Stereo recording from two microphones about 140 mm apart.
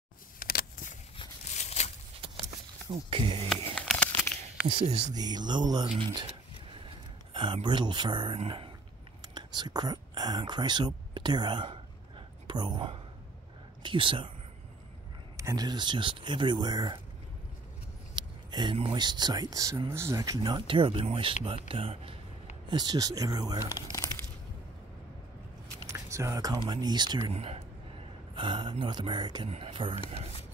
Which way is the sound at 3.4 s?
5° left (ahead or behind).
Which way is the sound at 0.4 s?
85° left.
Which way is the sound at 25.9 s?
20° right (ahead or behind).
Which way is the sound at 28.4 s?
35° right (ahead or behind).